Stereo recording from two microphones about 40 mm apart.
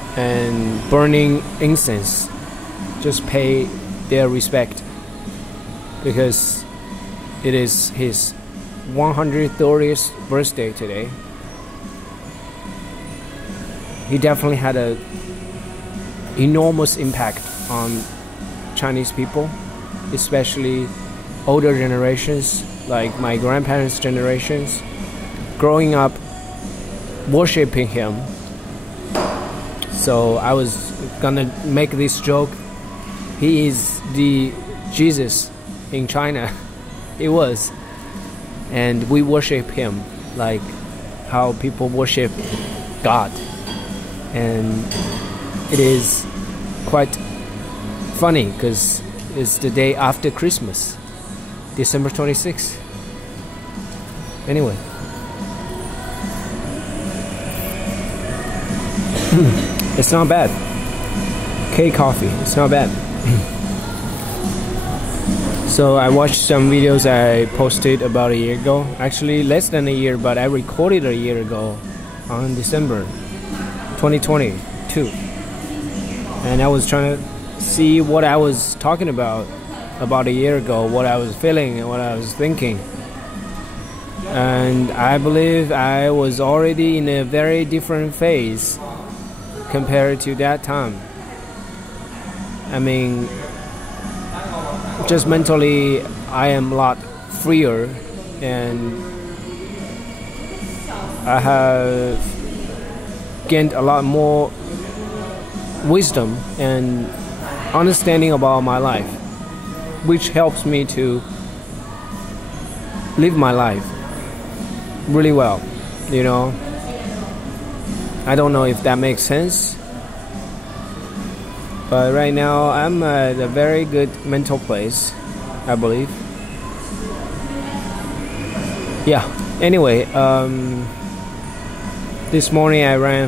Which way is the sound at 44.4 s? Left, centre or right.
Left.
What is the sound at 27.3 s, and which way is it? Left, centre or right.
Speech, left.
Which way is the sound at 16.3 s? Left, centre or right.
Left.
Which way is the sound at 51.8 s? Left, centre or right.
Left.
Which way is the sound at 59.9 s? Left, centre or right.
Left.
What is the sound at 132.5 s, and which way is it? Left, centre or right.
Speech, left.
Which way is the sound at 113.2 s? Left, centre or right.
Left.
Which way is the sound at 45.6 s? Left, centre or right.
Left.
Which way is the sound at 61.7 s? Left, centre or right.
Left.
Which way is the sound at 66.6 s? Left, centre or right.
Left.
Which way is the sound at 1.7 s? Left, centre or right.
Left.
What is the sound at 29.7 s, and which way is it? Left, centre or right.
Speech, left.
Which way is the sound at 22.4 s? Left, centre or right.
Left.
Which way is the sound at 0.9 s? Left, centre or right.
Left.